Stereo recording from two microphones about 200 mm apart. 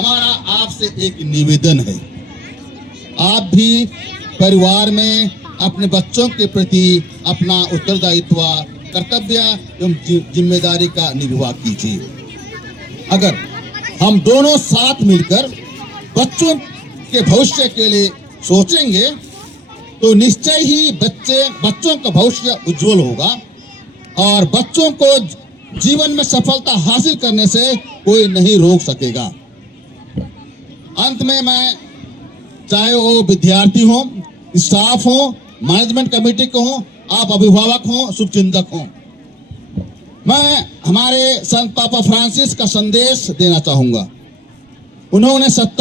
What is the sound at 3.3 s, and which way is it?
A man's voice, 15° right (ahead or behind).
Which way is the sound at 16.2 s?
15° right (ahead or behind).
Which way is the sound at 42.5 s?
15° right (ahead or behind).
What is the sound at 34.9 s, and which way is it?
A man's voice, 15° right (ahead or behind).